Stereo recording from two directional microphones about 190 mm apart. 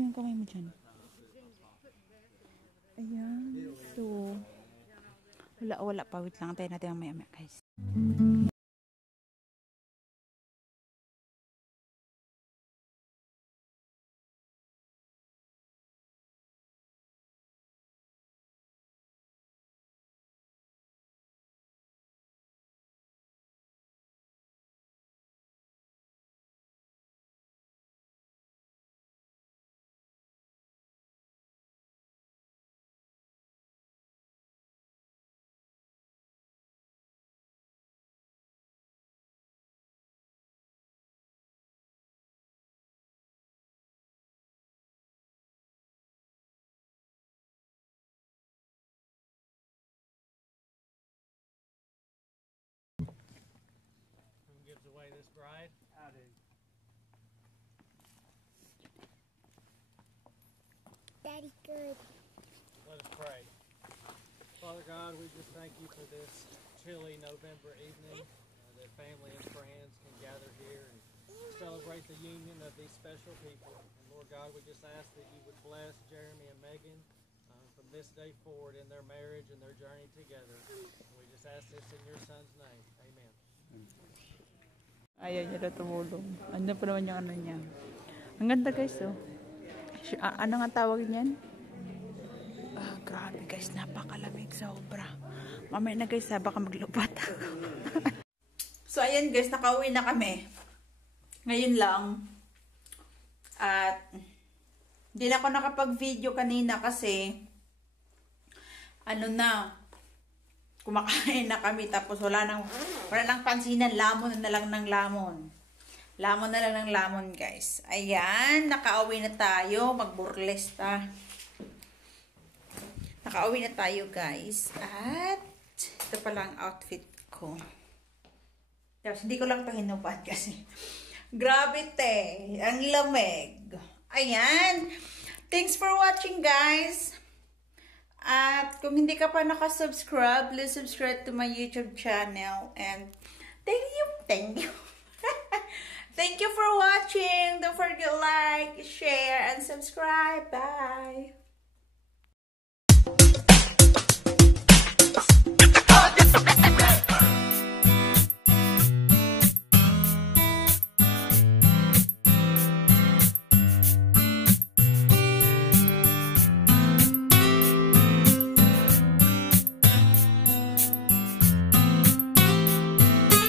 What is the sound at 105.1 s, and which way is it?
Speech, 5° left (ahead or behind).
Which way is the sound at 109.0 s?
Centre (ahead or behind).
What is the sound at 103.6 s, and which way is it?
Speech, 5° left (ahead or behind).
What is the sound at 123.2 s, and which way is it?
A woman's voice, 5° right (ahead or behind).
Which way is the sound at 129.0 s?
10° left (ahead or behind).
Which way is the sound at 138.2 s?
5° right (ahead or behind).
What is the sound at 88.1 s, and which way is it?
A woman's voice, 5° left (ahead or behind).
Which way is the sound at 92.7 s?
25° left (ahead or behind).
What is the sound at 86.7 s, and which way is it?
A woman's voice, 25° right (ahead or behind).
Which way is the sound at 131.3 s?
Centre (ahead or behind).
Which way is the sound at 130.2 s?
Centre (ahead or behind).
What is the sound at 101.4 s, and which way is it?
Speech, 5° left (ahead or behind).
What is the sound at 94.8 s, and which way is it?
A woman's voice, centre (ahead or behind).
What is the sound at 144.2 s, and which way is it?
A woman's voice, 5° right (ahead or behind).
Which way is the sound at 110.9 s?
Centre (ahead or behind).